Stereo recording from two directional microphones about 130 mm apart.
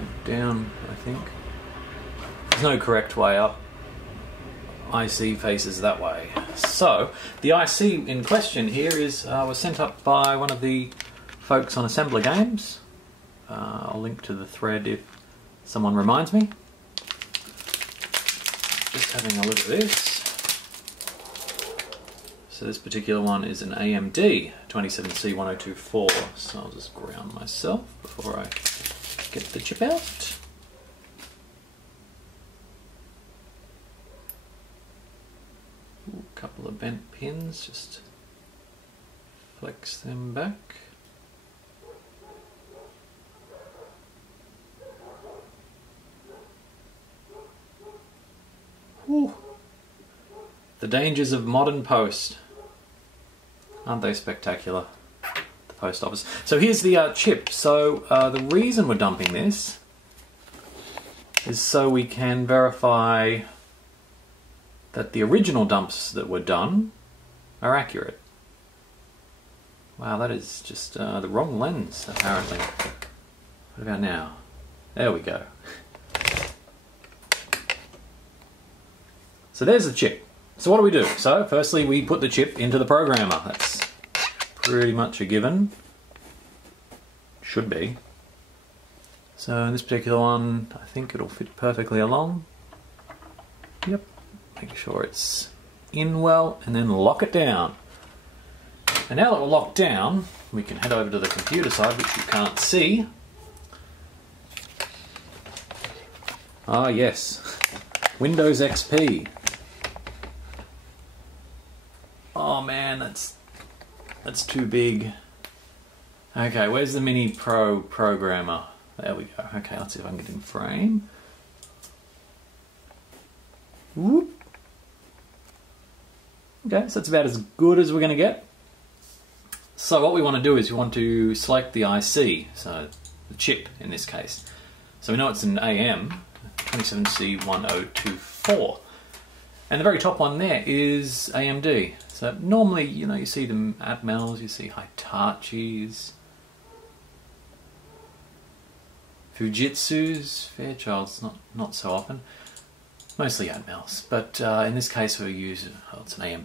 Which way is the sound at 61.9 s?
15° right (ahead or behind).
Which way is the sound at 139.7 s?
30° right (ahead or behind).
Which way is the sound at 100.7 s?
15° right (ahead or behind).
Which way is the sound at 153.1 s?
30° right (ahead or behind).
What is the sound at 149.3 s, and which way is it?
Speech, 30° right (ahead or behind).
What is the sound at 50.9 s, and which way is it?
Speech, 35° right (ahead or behind).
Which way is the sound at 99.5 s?
30° right (ahead or behind).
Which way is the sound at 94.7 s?
30° right (ahead or behind).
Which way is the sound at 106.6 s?
30° right (ahead or behind).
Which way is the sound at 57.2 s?
20° right (ahead or behind).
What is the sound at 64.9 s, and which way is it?
Speech, 15° right (ahead or behind).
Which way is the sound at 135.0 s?
30° right (ahead or behind).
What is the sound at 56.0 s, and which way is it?
Speech, 25° right (ahead or behind).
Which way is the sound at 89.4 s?
30° right (ahead or behind).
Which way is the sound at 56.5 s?
35° right (ahead or behind).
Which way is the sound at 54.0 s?
25° right (ahead or behind).